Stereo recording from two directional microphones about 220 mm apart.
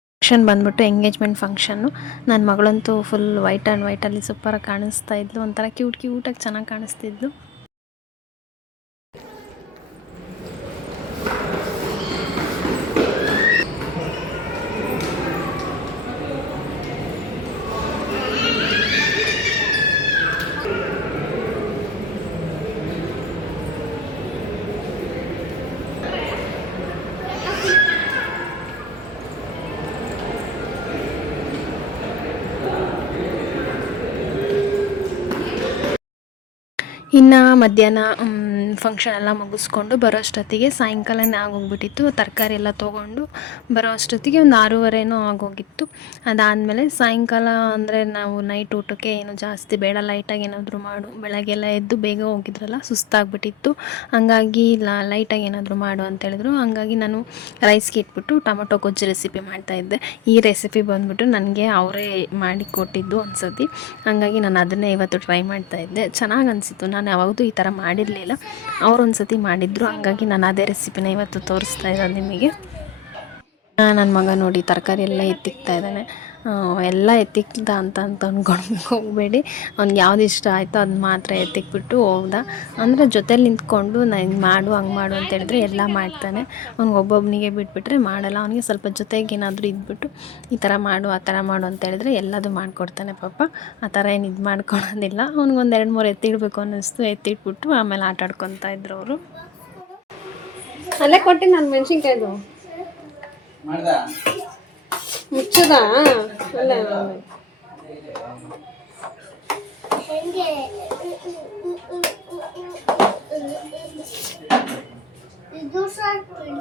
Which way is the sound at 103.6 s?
Centre (ahead or behind).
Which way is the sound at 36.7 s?
40° left (ahead or behind).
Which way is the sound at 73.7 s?
35° left (ahead or behind).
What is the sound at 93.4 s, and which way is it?
A woman's voice, 35° left (ahead or behind).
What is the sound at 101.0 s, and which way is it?
A woman's voice, 5° left (ahead or behind).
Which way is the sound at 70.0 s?
50° left (ahead or behind).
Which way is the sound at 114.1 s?
15° left (ahead or behind).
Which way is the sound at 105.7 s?
15° left (ahead or behind).